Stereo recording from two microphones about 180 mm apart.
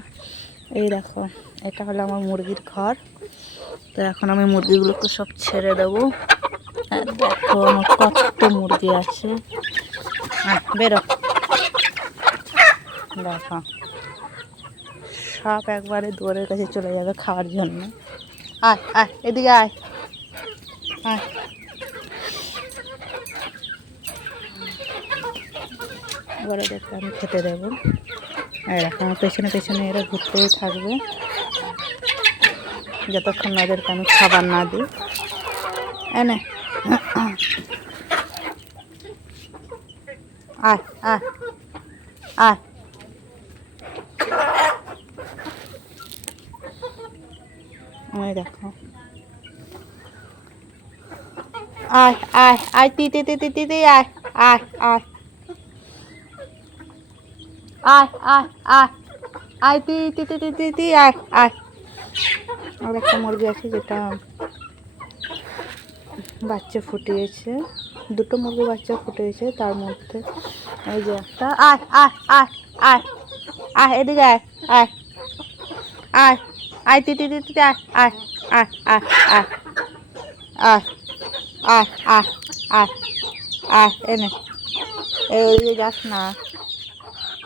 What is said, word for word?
এই দেখো এটা হলো আমার মুরগির ঘর। তো এখন আমি মুরগিগুলোকে সব ছেড়ে দেবো। আর দেখো আমার কত মুরগি আছে। হ্যাঁ বেরো, দেখো সব একবারে দুয়ারের কাছে চলে যাবে খাওয়ার জন্য। আয় আয় এদিকে আয় আয়। এবারে দেখতে আমি খেতে দেবো। এরকম পেছনে পেছনে এরা ঘুরতেই থাকবে যতক্ষণ ওদেরকে আমি খাবার না দিই। এনে আয় আয় আয়। ওই দেখো আয় আয় আয় তি তি তি তি তি আয় আয় আয় আয় আয় আয় আয় তি তি তি তি তি আয় আয়। আর একটা মুরগি আছে যেটা বাচ্চা ফুটিয়েছে, দুটো মুরগি বাচ্চা ফুটিয়েছে তার মধ্যে এই যে একটা। আয় আয় আয় আয় আয় এদিকে আয় আয় আয় আয় তি তি তি তি আয় আয় আয় আয় আয় আয় আয় আয় আয় আয় এনে এই যাস না।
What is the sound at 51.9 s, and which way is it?
Speech, 10° left (ahead or behind).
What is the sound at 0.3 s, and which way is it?
Speech, 35° left (ahead or behind).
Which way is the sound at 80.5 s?
Centre (ahead or behind).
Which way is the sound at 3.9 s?
55° left (ahead or behind).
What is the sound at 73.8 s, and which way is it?
Speech, 35° left (ahead or behind).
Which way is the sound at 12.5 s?
10° left (ahead or behind).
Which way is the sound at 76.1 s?
50° left (ahead or behind).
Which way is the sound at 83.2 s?
40° left (ahead or behind).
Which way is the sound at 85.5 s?
30° left (ahead or behind).